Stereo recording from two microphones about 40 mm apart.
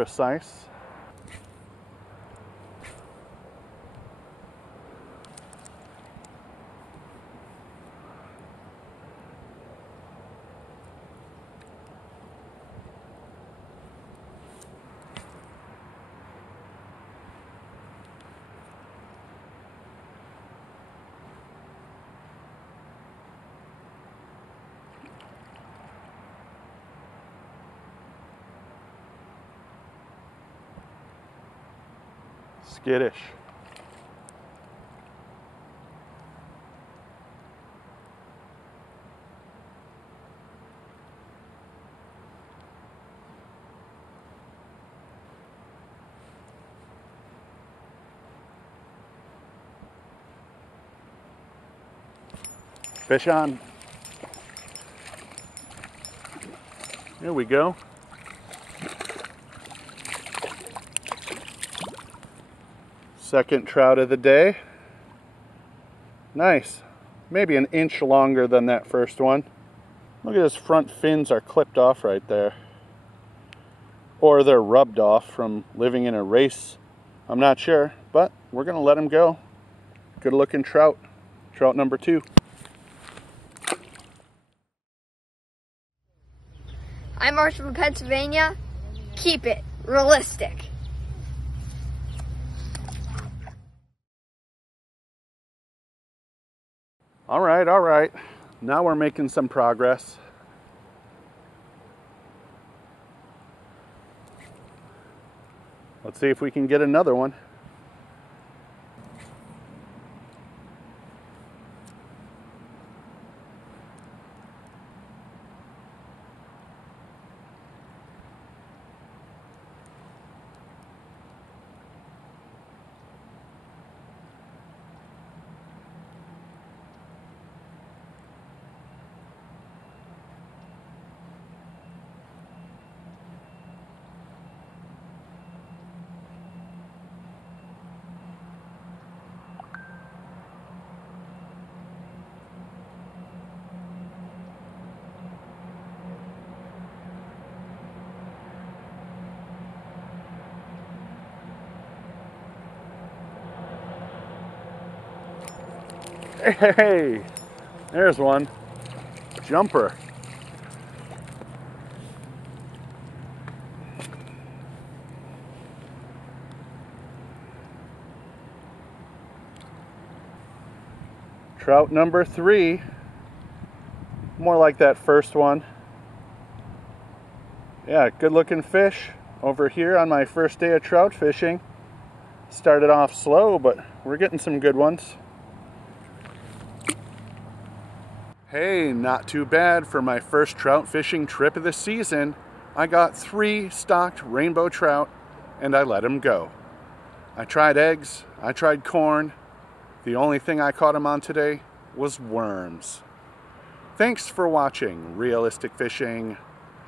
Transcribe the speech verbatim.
precise. Skittish. Fish on. There we go. Second trout of the day. Nice. Maybe an inch longer than that first one. Look at his front fins are clipped off right there. Or they're rubbed off from living in a race. I'm not sure, but we're gonna let him go. Good looking trout. Trout number two. I'm Marshall from Pennsylvania. Keep it realistic. All right, all right. Now we're making some progress. Let's see if we can get another one. Hey, there's one. Jumper. Trout number three. More like that first one. Yeah, good looking fish over here on my first day of trout fishing. Started off slow, but we're getting some good ones. Hey, not too bad for my first trout fishing trip of the season. I got three stocked rainbow trout and I let them go. I tried eggs, I tried corn. The only thing I caught them on today was worms. Thanks for watching Realistic Fishing.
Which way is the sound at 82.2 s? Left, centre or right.
Centre.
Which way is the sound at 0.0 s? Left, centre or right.
Centre.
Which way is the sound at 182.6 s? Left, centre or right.
Centre.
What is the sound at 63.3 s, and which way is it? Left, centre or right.
Speech, centre.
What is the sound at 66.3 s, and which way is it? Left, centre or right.
Speech, centre.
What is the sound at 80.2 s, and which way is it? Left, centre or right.
Speech, centre.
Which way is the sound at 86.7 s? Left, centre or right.
Centre.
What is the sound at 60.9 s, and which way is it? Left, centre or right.
Boat, centre.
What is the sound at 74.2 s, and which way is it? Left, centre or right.
Speech, centre.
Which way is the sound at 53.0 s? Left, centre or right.
Centre.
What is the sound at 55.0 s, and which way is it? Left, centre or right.
Boat, centre.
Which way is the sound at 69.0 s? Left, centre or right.
Centre.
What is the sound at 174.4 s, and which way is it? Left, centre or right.
Speech, centre.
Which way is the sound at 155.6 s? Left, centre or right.
Left.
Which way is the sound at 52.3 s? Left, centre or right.
Left.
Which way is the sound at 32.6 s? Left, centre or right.
Centre.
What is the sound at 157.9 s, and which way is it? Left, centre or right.
Boat, centre.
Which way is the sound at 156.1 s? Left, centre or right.
Centre.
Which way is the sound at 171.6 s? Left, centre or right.
Centre.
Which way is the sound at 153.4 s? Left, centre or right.
Left.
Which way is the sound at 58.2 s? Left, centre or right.
Centre.